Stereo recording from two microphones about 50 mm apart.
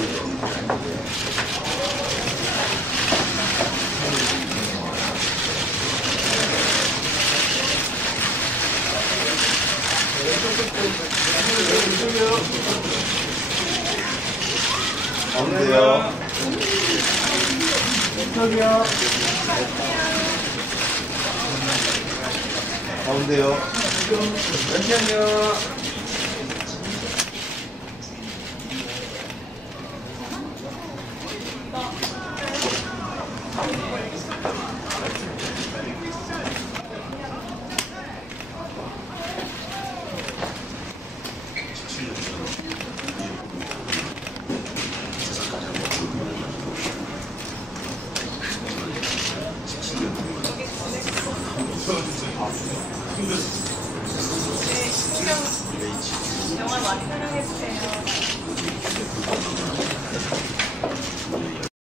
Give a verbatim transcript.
안녕하세요. 저기요. 가운데요. 잠시만요. 영화 많이 사랑해주세요.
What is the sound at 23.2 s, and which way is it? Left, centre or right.
Speech, centre.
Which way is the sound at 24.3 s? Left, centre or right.
Centre.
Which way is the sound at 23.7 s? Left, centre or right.
Centre.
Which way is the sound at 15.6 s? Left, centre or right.
Centre.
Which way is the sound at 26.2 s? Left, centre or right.
Centre.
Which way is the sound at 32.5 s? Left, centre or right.
Centre.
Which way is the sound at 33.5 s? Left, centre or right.
Centre.